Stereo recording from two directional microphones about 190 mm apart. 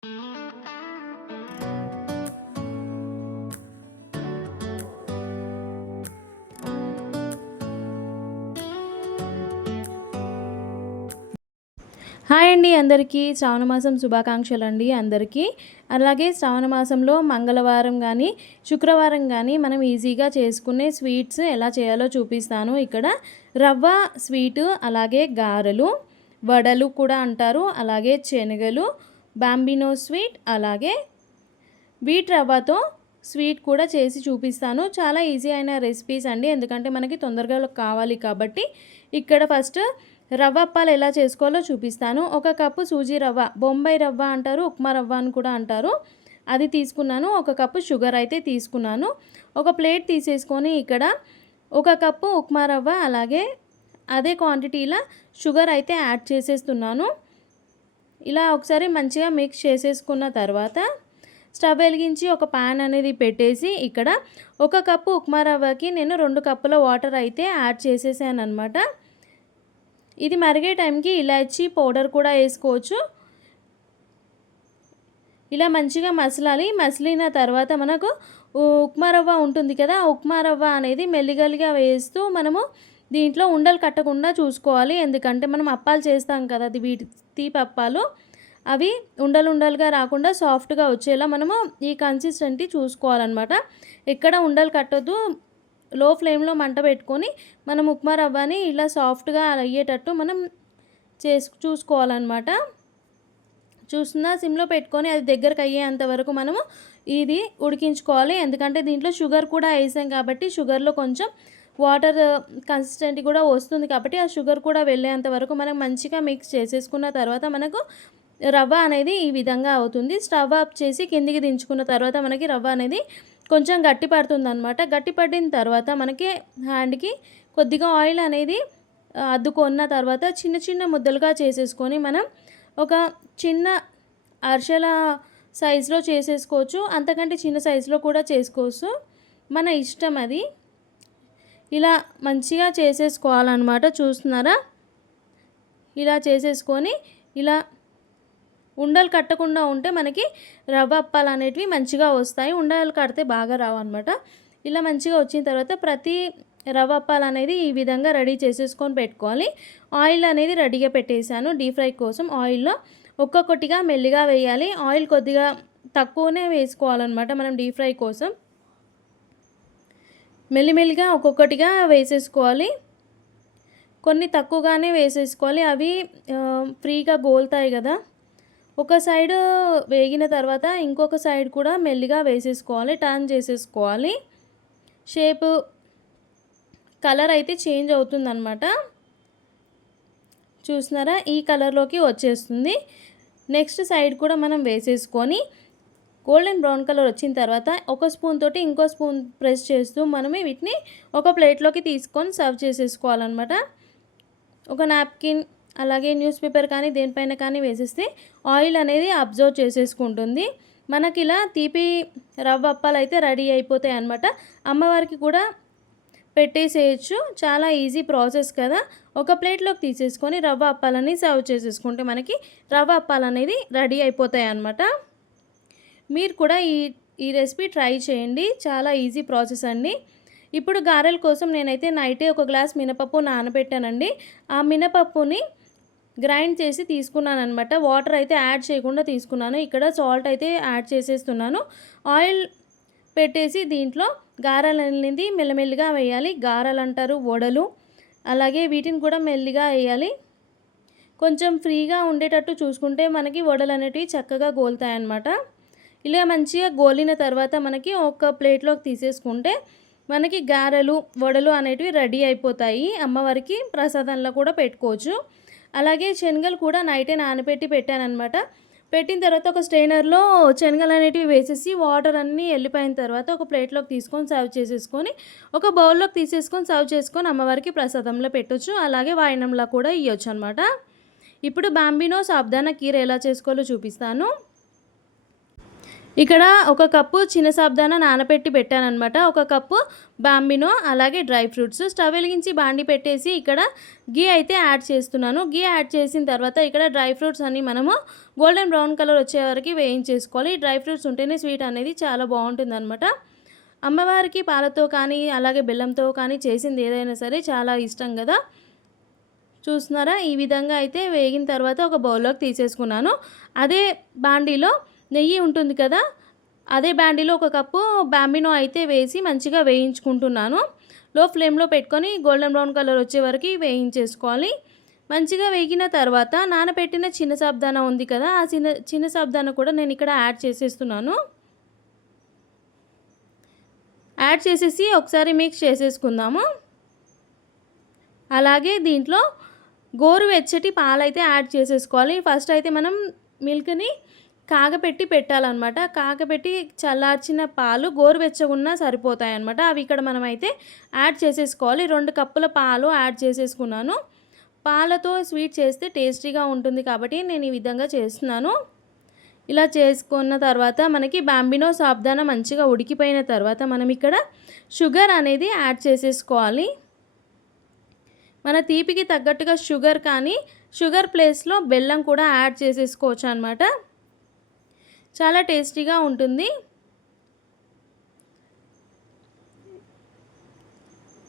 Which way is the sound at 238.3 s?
40° left (ahead or behind).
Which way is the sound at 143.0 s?
40° left (ahead or behind).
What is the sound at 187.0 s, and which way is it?
Speech, 40° left (ahead or behind).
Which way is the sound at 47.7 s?
35° left (ahead or behind).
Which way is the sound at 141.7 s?
40° left (ahead or behind).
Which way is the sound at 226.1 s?
40° left (ahead or behind).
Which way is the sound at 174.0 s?
40° left (ahead or behind).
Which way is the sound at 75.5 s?
35° left (ahead or behind).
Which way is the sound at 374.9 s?
45° left (ahead or behind).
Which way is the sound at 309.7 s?
40° left (ahead or behind).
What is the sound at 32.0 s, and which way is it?
A woman's voice, 40° left (ahead or behind).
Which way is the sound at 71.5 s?
35° left (ahead or behind).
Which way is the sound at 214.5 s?
40° left (ahead or behind).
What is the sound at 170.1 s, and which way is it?
Speech, 40° left (ahead or behind).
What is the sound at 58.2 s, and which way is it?
A woman's voice, 35° left (ahead or behind).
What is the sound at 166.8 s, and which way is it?
Speech, 40° left (ahead or behind).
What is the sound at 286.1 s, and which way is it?
A woman's voice, 45° left (ahead or behind).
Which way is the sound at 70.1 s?
35° left (ahead or behind).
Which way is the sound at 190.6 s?
35° left (ahead or behind).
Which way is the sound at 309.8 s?
40° left (ahead or behind).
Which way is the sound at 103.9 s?
40° left (ahead or behind).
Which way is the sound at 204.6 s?
40° left (ahead or behind).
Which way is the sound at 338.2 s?
45° left (ahead or behind).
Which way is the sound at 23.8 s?
40° left (ahead or behind).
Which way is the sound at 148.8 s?
40° left (ahead or behind).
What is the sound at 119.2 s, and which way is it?
A woman's voice, 35° left (ahead or behind).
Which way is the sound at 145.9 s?
45° left (ahead or behind).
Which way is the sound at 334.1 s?
50° left (ahead or behind).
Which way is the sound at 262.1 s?
45° left (ahead or behind).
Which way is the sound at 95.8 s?
35° left (ahead or behind).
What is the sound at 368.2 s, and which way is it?
A woman's voice, 45° left (ahead or behind).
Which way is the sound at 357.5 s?
40° left (ahead or behind).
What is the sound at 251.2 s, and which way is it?
A woman's voice, 35° left (ahead or behind).